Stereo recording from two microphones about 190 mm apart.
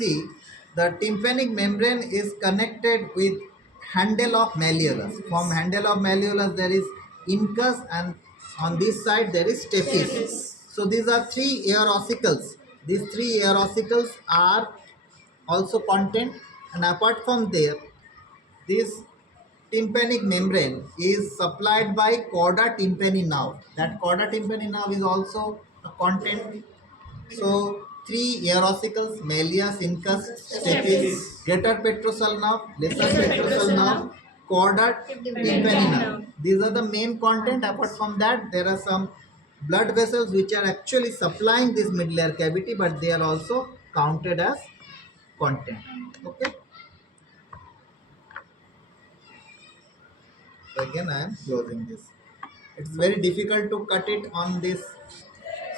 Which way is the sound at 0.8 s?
20° left (ahead or behind).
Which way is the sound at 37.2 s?
20° left (ahead or behind).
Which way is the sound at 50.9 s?
20° left (ahead or behind).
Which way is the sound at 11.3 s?
15° left (ahead or behind).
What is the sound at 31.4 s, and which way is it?
Speech, 20° left (ahead or behind).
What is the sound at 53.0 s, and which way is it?
A man's voice, 25° left (ahead or behind).